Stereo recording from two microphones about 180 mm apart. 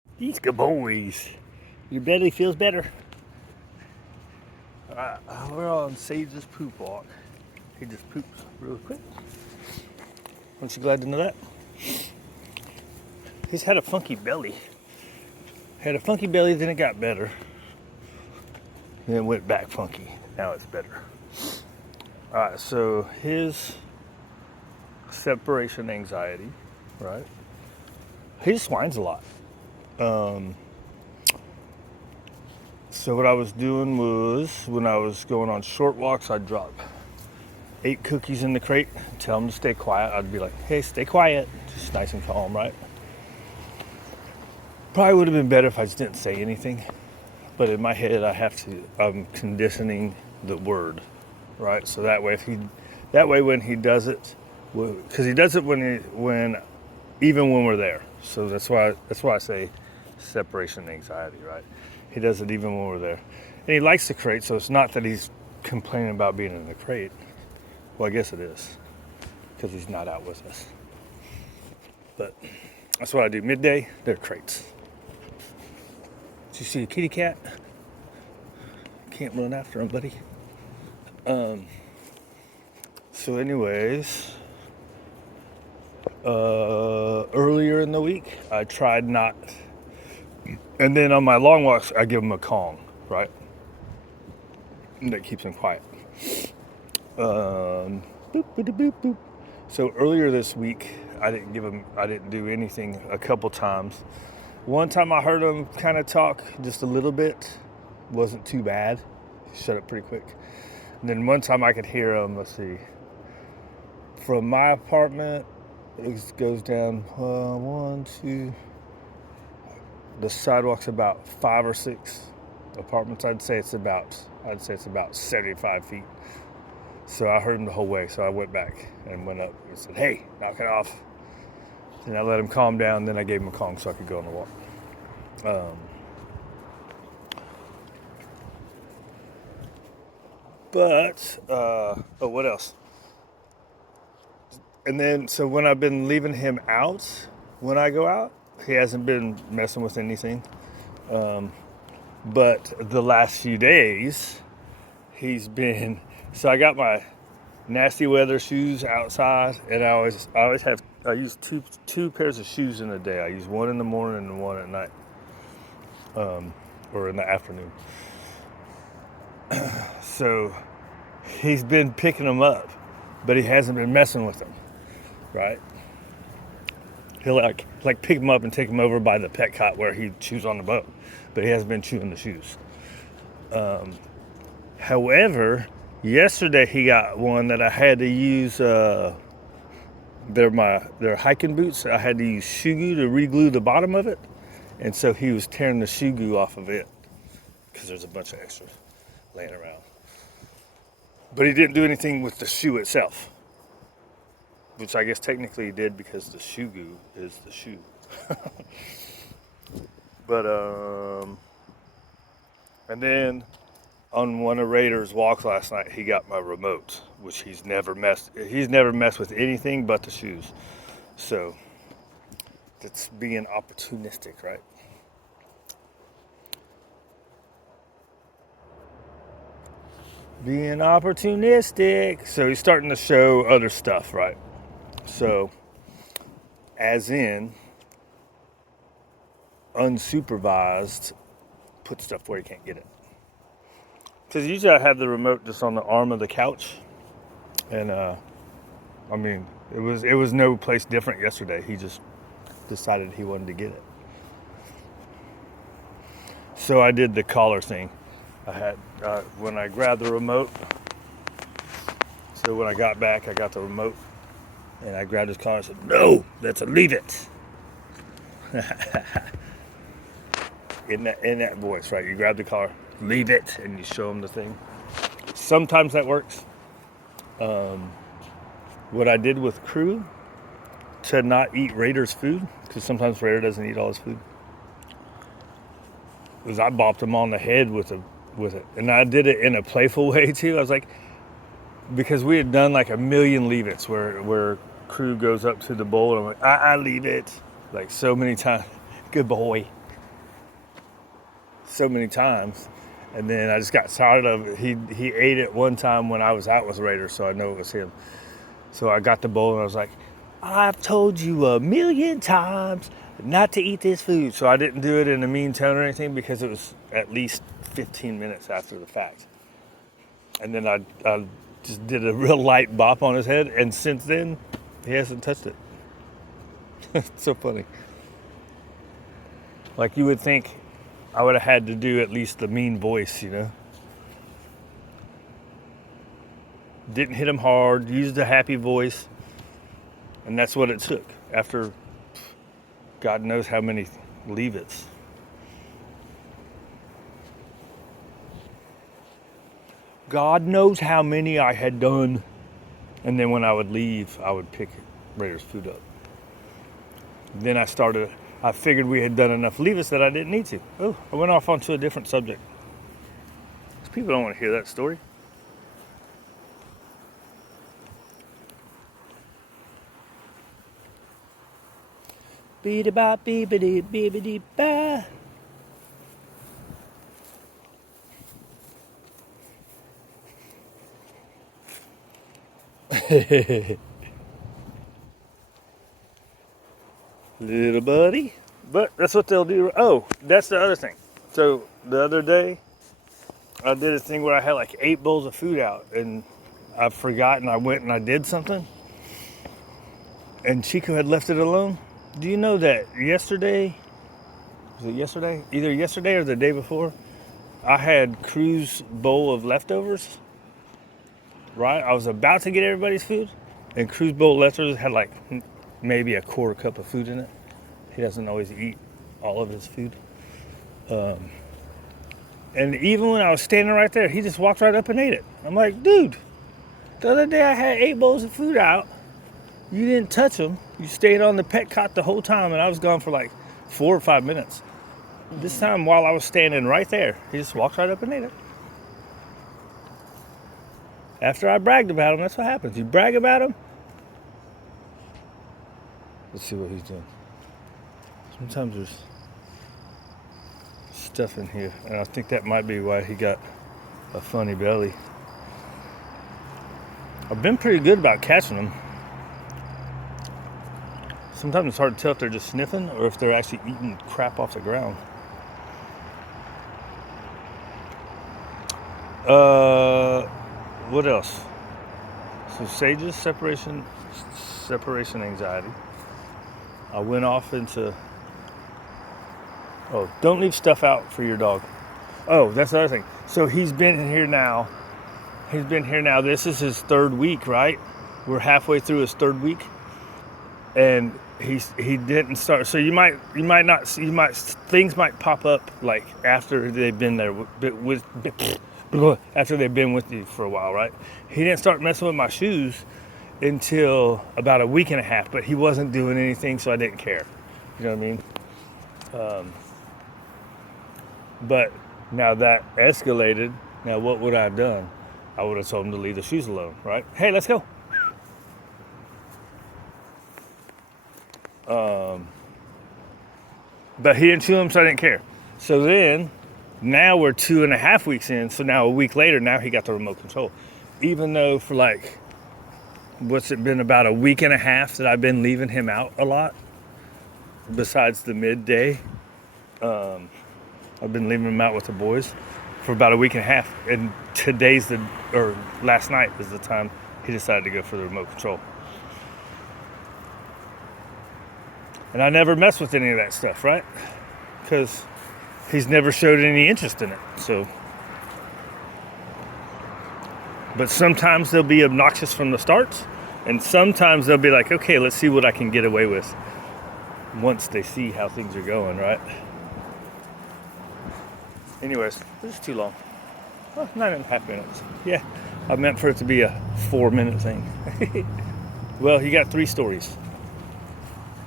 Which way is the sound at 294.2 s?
25° right (ahead or behind).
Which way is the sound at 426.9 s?
65° right (ahead or behind).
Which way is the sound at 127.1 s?
50° right (ahead or behind).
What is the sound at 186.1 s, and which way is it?
Speech, 55° right (ahead or behind).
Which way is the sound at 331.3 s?
45° right (ahead or behind).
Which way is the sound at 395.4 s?
40° right (ahead or behind).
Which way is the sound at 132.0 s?
50° right (ahead or behind).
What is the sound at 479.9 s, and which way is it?
Speech, 30° right (ahead or behind).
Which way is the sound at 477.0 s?
50° right (ahead or behind).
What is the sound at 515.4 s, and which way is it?
Speech, 45° right (ahead or behind).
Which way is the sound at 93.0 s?
40° right (ahead or behind).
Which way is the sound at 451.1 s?
45° right (ahead or behind).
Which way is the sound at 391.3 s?
25° right (ahead or behind).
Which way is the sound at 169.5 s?
35° right (ahead or behind).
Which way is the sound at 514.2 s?
70° right (ahead or behind).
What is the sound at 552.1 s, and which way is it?
Speech, 45° right (ahead or behind).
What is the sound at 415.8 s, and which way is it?
Speech, 65° right (ahead or behind).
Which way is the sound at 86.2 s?
50° right (ahead or behind).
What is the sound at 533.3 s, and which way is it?
Speech, 60° right (ahead or behind).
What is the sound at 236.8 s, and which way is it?
Speech, 50° right (ahead or behind).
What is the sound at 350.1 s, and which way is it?
Speech, 40° right (ahead or behind).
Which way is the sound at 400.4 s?
50° right (ahead or behind).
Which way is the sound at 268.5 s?
65° right (ahead or behind).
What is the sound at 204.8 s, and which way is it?
Speech, 50° right (ahead or behind).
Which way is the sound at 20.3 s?
15° right (ahead or behind).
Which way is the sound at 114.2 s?
50° right (ahead or behind).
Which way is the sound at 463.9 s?
40° right (ahead or behind).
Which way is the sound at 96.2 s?
55° right (ahead or behind).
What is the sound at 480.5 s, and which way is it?
Speech, 45° right (ahead or behind).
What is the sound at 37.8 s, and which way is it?
Speech, 45° right (ahead or behind).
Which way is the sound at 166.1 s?
45° right (ahead or behind).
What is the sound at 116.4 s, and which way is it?
Speech, 50° right (ahead or behind).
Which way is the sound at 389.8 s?
15° right (ahead or behind).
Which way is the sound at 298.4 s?
40° right (ahead or behind).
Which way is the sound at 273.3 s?
15° right (ahead or behind).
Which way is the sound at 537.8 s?
50° right (ahead or behind).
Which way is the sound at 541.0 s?
50° right (ahead or behind).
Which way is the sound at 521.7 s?
45° right (ahead or behind).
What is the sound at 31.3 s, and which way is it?
Scissors, 50° right (ahead or behind).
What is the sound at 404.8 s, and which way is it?
Speech, 40° right (ahead or behind).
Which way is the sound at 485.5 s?
35° right (ahead or behind).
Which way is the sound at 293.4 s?
60° right (ahead or behind).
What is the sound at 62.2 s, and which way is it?
Speech, 40° right (ahead or behind).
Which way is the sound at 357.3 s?
45° right (ahead or behind).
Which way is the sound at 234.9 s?
50° right (ahead or behind).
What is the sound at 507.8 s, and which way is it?
Speech, 35° right (ahead or behind).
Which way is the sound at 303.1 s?
55° right (ahead or behind).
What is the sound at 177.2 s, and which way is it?
Speech, 45° right (ahead or behind).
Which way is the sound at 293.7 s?
35° right (ahead or behind).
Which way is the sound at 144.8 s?
45° right (ahead or behind).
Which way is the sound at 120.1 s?
55° right (ahead or behind).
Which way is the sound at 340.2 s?
50° right (ahead or behind).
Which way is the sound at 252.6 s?
50° right (ahead or behind).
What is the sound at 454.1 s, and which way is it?
Speech, 45° right (ahead or behind).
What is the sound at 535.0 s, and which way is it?
Speech, 55° right (ahead or behind).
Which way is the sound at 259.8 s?
20° right (ahead or behind).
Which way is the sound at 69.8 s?
35° right (ahead or behind).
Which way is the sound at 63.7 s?
55° right (ahead or behind).